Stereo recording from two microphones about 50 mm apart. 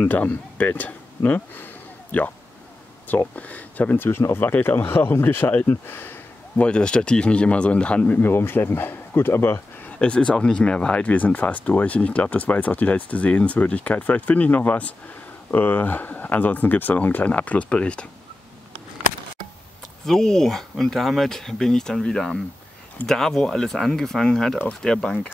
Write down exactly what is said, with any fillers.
unterm Bett. Ne? Ja, so. Ich habe inzwischen auf Wackelkamera umgeschalten. Wollte das Stativ nicht immer so in der Hand mit mir rumschleppen. Gut, aber es ist auch nicht mehr weit. Wir sind fast durch. Und ich glaube, das war jetzt auch die letzte Sehenswürdigkeit. Vielleicht finde ich noch was. Äh, ansonsten gibt es da noch einen kleinen Abschlussbericht. So, und damit bin ich dann wieder am, da wo alles angefangen hat, auf der Bank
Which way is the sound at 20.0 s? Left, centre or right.
Centre.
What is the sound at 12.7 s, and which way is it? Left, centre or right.
Speech, left.